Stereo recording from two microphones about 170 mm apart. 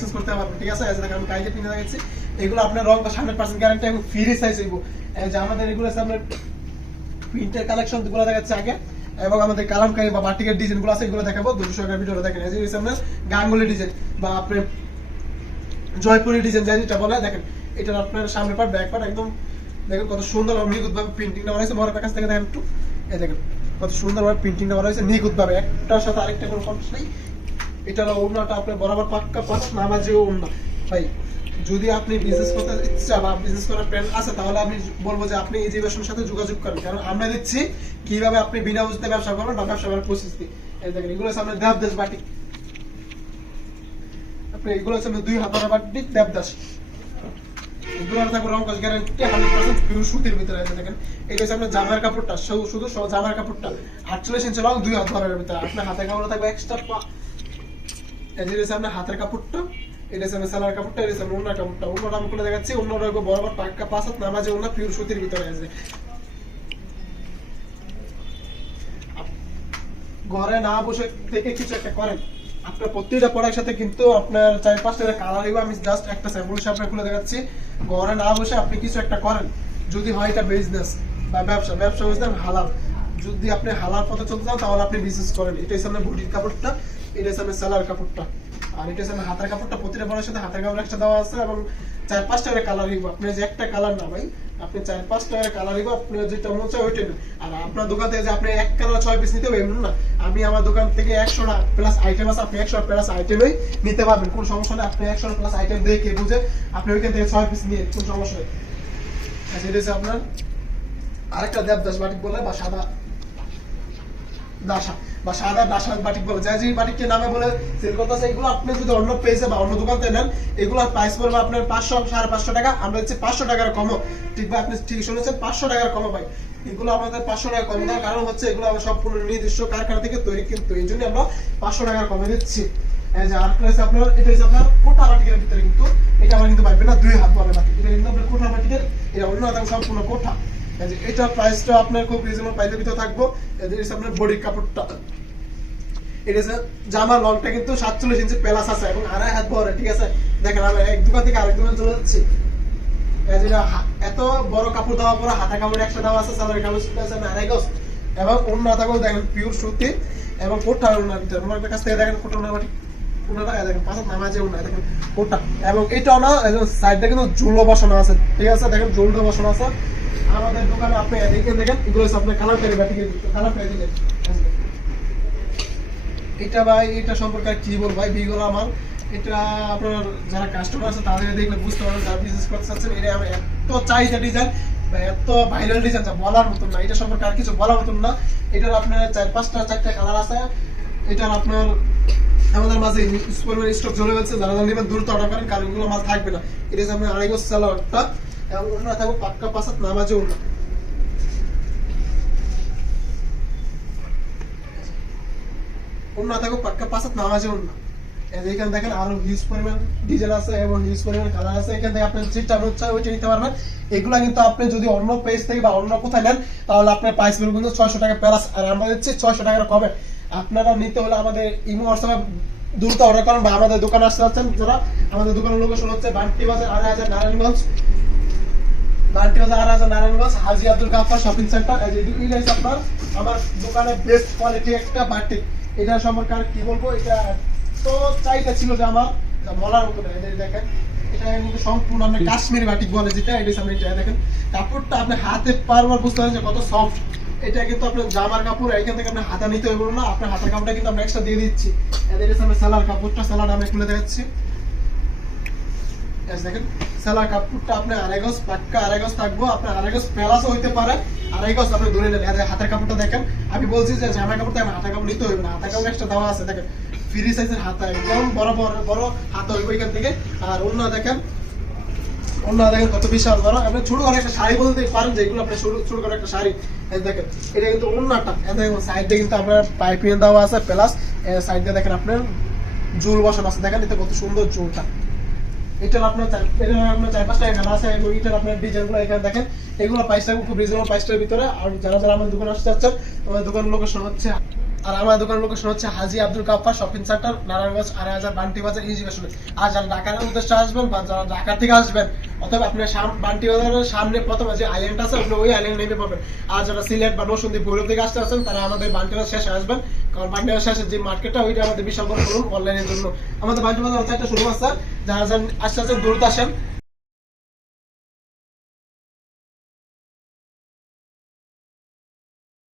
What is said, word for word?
করতে পারবেন, ঠিক আছে? দেখেন আমি কাইজে পিনে দেখাচ্ছি, এগুলো আপনার রং হান্ড্রেড পার্সেন্ট গ্যারান্টি এবং ফ্রি সাইজ হইব। এই যে আমাদের এগুলো আছে আপনার প্রিন্টের কালেকশন গুলো দেখাচ্ছে আগে, এবং আমাদের কালামকারী বা বাটিকের ডিজাইন গুলো আছে এগুলো দেখাবো। দুশো টাকার ভিডিওটা দেখেন, এই যে আপনার গাঙ্গুলি ডিজাইন বা আপনার জয়পুরি ডিজাইন যেটা বলে, দেখেন এটার আপনার সামনে পার্ট ব্যাক পার্ট একদম দেখেন কত সুন্দর নিখুঁত ভাবে প্রিন্টিংটা করা হয়েছে। বড় কাছ থেকে দেখেন একটু, এই দেখেন কত সুন্দর ভাবে প্রিন্টিংটা করা হয়েছে নিখুঁত ভাবে, একটার সাথে আরেকটা কোনো কন্ট্রাস্ট নেই। এটার ওড়নাটা আপনার বরাবর পাক্কা পাঁচ নামাজে ওড়না। ভাই যদি আপনি বিজনেস করতে ইচ্ছা বা বিজনেস করার প্ল্যান আছে তাহলে আমি বলবো যে আপনি এই জীবনের সাথে যোগাযোগ করেন, কারণ আমরা দিচ্ছি কিভাবে আপনি বিনা বুঝতে ব্যবসা করবেন বা ব্যবসা করার প্রসেসটি। এই দেখেন এগুলো সামনে দেবদাস বাটিক, আপনি এগুলো সামনে দুই হাজার বাটিক দেবদাস, এগুলোর থাকবে রং কস গ্যারান্টি হান্ড্রেড পার্সেন্ট পিওর সুতির ভিতরে আছে। দেখেন এটা হচ্ছে আপনার জামার কাপড়টা, শুধু জামার কাপড়টা আটচল্লিশ ইঞ্চি লং দুই হাত ধরার ভিতরে, আপনার হাতের কাপড় থাকবে এক্সট্রা। এই যে হচ্ছে আপনার হাতের কাপড়টা, এটা হচ্ছে সালোয়ার কাপড়টা, এটা হচ্ছে ওড়না কাপড়টা। ওড়নাটা আমি খুলে দেখাচ্ছি, ওড়নাটা বরাবর পাক্কা পাঁচ হাত নামাজে ওড়না পিওর সুতির ভিতরে আছে। ঘরে না বসে থেকে কিছু একটা করেন, আপনার প্রত্যেকটা প্রোডাক্টের সাথে কিন্তু আপনার চার পাঁচটা কালার হইব। আমি জাস্ট একটা স্যাম্পল হিসেবে খুলে দেখাচ্ছি। ঘরে না বসে আপনি কিছু একটা করেন, যদি হয় এটা বিজনেস বা ব্যবসা, ব্যবসা বুঝলেন হালাল, যদি আপনি হালাল পথে চলতে চান তাহলে আপনি বিজনেস করেন। এটা হচ্ছে আপনার বডির কাপড়টা, এটা হচ্ছে আপনার সালোয়ার কাপড়টা, আর এটা হচ্ছে হাতের কাপড়টা। প্রতিটা প্রোডাক্টের সাথে হাতের কাপড় একটা দেওয়া আছে এবং চার পাঁচটা কালার হইব। আপনি যে একটা কালার না ভাই, আপনি চার পাঁচটা কালার হইব, আপনি যেটা মন চায় ওইটা নেন। আর আপনার দোকান থেকে যে আপনি এক কালার ছয় পিস নিতে হবে এমন না, আমি আমার দোকান থেকে একশোটা প্লাস আইটেম আছে, আপনি একশো প্লাস আইটেমই নিতে পারবেন, কোনো সমস্যা নেই। আপনি একশো প্লাস আইটেম দেখে বুঝে আপনি ওইখান থেকে ছয় পিস নিয়ে কোনো সমস্যা নেই। আচ্ছা এটা হচ্ছে আপনার আরেকটা দেবদাস বাটিক বলে বা সাদা দাসা বা সাদা দাসা বাটিক বলে, যে যে বাটিককে নামে বলে সেল করতেছে, এগুলো আপনি যদি অন্য পেজে বা অন্য দোকান থেকে নেন এগুলোর প্রাইস পড়বে আপনার পাঁচশো সাড়ে পাঁচশো টাকা। আমরা হচ্ছে পাঁচশো টাকার কমও, ঠিক ভাই আপনি ঠিক শুনেছেন, পাঁচশো টাকার কমও পাই। এগুলো আমাদের পাঁচশো টাকা কম দেওয়ার কারণ হচ্ছে এগুলো আমরা সম্পূর্ণ নির্দিষ্ট কারখানা থেকে তৈরি, কিন্তু এই জন্য আমরা পাঁচশো টাকার কমে দিচ্ছি। এই যে আর প্লাস আপনার এটা হচ্ছে আপনার কোটা বাটিকের ভিতরে, কিন্তু এটা আমার কিন্তু পাইবেন না দুই হাত বলে বাটিক, এটা কিন্তু আপনার কোটা বাটিকের, এটা অন্য সম্পূর্ণ কোঠা। এটা প্রাইসটা আপনার খুব রিজনেবল প্রাইসের ভিতরে থাকবো। এটা হচ্ছে আপনার বডির কাপড়টা, এটা হচ্ছে জামার লংটা কিন্তু সাতচল্লিশ ইঞ্চি প্লাস আছে এবং আড়াই হাত বড়, ঠিক আছে? দেখেন আমি এক দোকান থেকে আরেক দোকানে চলে যাচ্ছি, এত বড় কাপড় দেওয়ার পরে হাতা কাপড় একশো দেওয়া আছে, সালোয়ার কাপড় আছে আড়াই গজ এবং ওড়না থাকবে দেখেন পিওর সুতি এবং কোটা ওড়নার ভিতরে। আমার কাছ থেকে দেখেন কোটা ওড়না ওড়নাটা দেখেন পাঁচ নামাজে ওড়না দেখেন কোটা, এবং এটাও না সাইডে কিন্তু জুলো বসানো আছে, ঠিক আছে? দেখেন জুলটা বসানো আছে। আমাদের দোকানে আপনি দেখেন দেখেন এগুলো হচ্ছে আপনার কালামকারী বাটিকের কালামকারী দিলেন। এটা ভাই এটা সম্পর্কে কি বলবো ভাই, বিগলা মাল। এটা আপনার যারা কাস্টমার আছে তাদের দেখলে বুঝতে পারবেন, যারা বিজনেস করতে চাচ্ছেন। এটা এত চাহিদা ডিজাইন, এত ভাইরাল ডিজাইন যা বলার মতন না। এটা সম্পর্কে আর কিছু বলার মতন না। এটার আপনার চার পাঁচটা চারটা কালার আছে। এটার আপনার আমাদের মাঝে সুপারম্যান স্টক চলে গেছে, যারা নেবেন দ্রুত অর্ডার করেন, কারণ এগুলো মাল থাকবে না। এটা হচ্ছে আপনার আড়াই গজ সালোয়ারটা, এবং ওড়না থাকবে পাক্কা পাঁচাত নামাজে ওড়না। ওড়না থাকবে পাক্কা পাঁচাত নামাজে ওড়না। এখানে দেখেন আরো হিউজ পরিমাণ ডিজাইন আছে এবং হিউজ পরিমাণ কালার আছে। এখান থেকে আপনি যেটা চান ওইটা নিতে পারবেন। এগুলা কিন্তু আপনি যদি অন্য পেজ থেকে বা অন্য কোথায় নেন তাহলে আপনার প্রাইস পড়বে কিন্তু ছয়শো টাকা প্লাস, আর আমরা দিচ্ছি ছয়শো টাকার কমে। আপনারা নিতে হলে আমাদের ইমো হোয়াটসঅ্যাপে দ্রুত অর্ডার করেন, বা আমাদের দোকানে আসতে যাচ্ছেন যারা, আমাদের দোকানের লোকেশন হচ্ছে বান্টি বাজার আড়াই হাজার নারায়ণগঞ্জ, বান্টি বাজার আড়াই হাজার নারায়ণগঞ্জ হাজি আব্দুল গাফফার শপিং সেন্টার। এই যে আপনার আমার দোকানে বেস্ট কোয়ালিটি একটা বাটিক। এটা সম্পর্কে আর কি বলবো, এটা তো চাইটা ছিল যে আমার বলার মতো না। দেখেন এটা কিন্তু সম্পূর্ণ আপনি কাশ্মীরি বাটিক বলে যেটা, এটা সামনে দেখেন কাপড়টা আপনি হাতে পারবার বুঝতে পারছেন কত সফট। এটা কিন্তু আপনার জামার কাপড়, এখান থেকে আপনি হাতা নিতে হবে না, আপনার হাতের কাপড়টা কিন্তু আমরা এক্সট্রা দিয়ে দিচ্ছি। এদের সামনে সেলার কাপড়টা, সেলার আমি খুলে দেখাচ্ছি। দেখেন সেলার কাপড়টা আপনার আড়াই গজ পাক্কা আড়াই গজ থাকবো, আপনার আড়াই গজ প্লাসও হইতে পারে, আড়াই গজ আপনি ধরে নেন। হাতের কাপড়টা দেখেন, আমি বলছি যে জামার কাপড়টা হাতের কাপড় নিতে হবে না, হাতের কাপড় এক্সট্রা দেওয়া আছে। দেখেন ফ্রি সাইজের হাতা, একদম বড় বড় বড় হাতা হইব এখান থেকে। আর ওড়না দেখেন, ওড়না দেখেন কত বিশাল বড়। আপনি ছোট করে একটা শাড়ি বলতে পারেন, যেগুলো আপনি ছোট করে একটা শাড়ি। দেখেন এটা কিন্তু ওড়নাটা, দেখেন সাইডে কিন্তু আপনার পাইপিং দেওয়া আছে, প্লাস সাইডে দেখেন আপনার জুল বসানো আছে। দেখেন এটা কত সুন্দর জুলটা। এটার আপনার আপনার চার পাঁচটা এখানে আছে, এবং এটার আপনার ডিজাইনগুলো এখানে দেখেন। এগুলো প্রাইসটা খুব রিজনেবল প্রাইসটার ভিতরে। আর যারা যারা আমাদের দোকানে আসতে চাচ্ছেন, আমাদের দোকানের লোকেশন হচ্ছে আর আমার দোকানের লোকেশন হচ্ছে হাজি আব্দুল গাফফার শপিং সেন্টার, নারায়ণগঞ্জ আড়াই হাজার বান্টি বাজার ইজিগেশনে। আর যারা ঢাকার উদ্দেশ্যে আসবেন বা যারা ঢাকা থেকে আসবেন, অথবা আপনার বান্টি বাজারের সামনে প্রথমে যে আইল্যান্ড আছে আপনি ওই আইল্যান্ড নেমে পাবেন। আর যারা সিলেট বা নরসিংদী ভৈরব থেকে আসতে আসেন তারা আমাদের বান্টি বাজার শেষে আসবেন, কারণ বান্টি বাজার শেষে যে মার্কেটটা ওইটা আমাদের বিশাল বড় শোরুম অনলাইনের জন্য। আমাদের বান্টি বাজার চারটা শোরুম আছে, যারা যারা আসতে আসেন দ্রুত আসেন।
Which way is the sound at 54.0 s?
5° left (ahead or behind).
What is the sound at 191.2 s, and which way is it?
Speech, centre (ahead or behind).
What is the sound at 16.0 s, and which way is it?
A man's voice, centre (ahead or behind).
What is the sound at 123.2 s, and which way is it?
A man's voice, centre (ahead or behind).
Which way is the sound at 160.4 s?
Centre (ahead or behind).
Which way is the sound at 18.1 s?
5° right (ahead or behind).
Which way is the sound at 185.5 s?
Centre (ahead or behind).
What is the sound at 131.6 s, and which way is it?
A man's voice, centre (ahead or behind).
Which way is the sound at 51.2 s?
5° left (ahead or behind).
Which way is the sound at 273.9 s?
15° right (ahead or behind).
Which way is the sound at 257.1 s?
5° right (ahead or behind).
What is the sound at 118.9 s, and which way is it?
A man's voice, centre (ahead or behind).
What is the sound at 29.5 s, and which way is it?
A woman's voice, 10° right (ahead or behind).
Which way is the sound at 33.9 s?
Centre (ahead or behind).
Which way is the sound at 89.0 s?
Centre (ahead or behind).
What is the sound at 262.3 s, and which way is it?
A woman's voice, 5° left (ahead or behind).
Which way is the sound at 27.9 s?
Centre (ahead or behind).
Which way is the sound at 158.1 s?
Centre (ahead or behind).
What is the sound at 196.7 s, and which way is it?
Speech, centre (ahead or behind).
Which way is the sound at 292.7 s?
45° right (ahead or behind).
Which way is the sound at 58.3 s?
5° left (ahead or behind).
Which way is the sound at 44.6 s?
Centre (ahead or behind).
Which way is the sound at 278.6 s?
5° right (ahead or behind).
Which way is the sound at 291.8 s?
60° left (ahead or behind).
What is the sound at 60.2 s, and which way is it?
Speech, 5° left (ahead or behind).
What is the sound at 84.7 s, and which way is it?
Speech, 5° left (ahead or behind).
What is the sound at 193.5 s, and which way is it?
Speech, centre (ahead or behind).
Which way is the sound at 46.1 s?
5° right (ahead or behind).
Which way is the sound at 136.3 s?
Centre (ahead or behind).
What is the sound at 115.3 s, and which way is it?
A man's voice, centre (ahead or behind).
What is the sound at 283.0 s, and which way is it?
Speech, 10° right (ahead or behind).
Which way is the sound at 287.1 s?
10° left (ahead or behind).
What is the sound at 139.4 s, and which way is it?
A man's voice, centre (ahead or behind).